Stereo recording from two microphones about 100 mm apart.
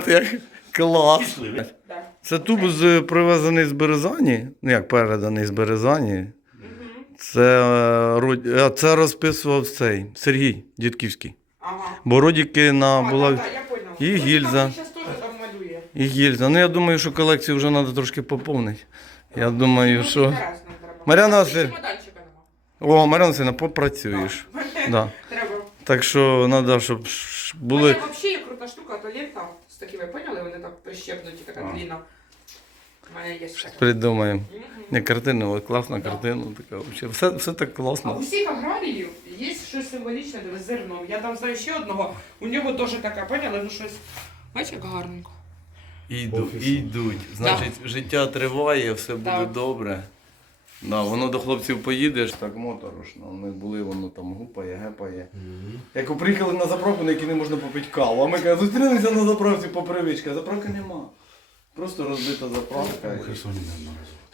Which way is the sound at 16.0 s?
30° right (ahead or behind).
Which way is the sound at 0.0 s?
25° right (ahead or behind).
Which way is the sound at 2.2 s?
20° right (ahead or behind).